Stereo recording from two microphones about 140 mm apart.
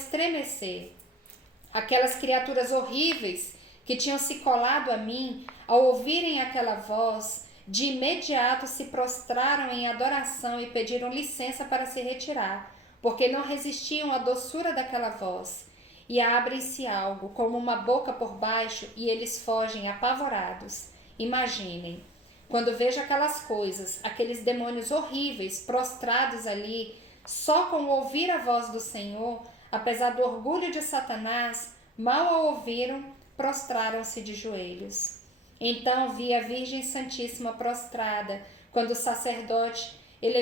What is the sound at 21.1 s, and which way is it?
A woman's voice, 45° left (ahead or behind).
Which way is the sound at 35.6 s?
45° left (ahead or behind).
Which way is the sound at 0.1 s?
45° left (ahead or behind).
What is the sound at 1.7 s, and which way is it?
A woman's voice, 45° left (ahead or behind).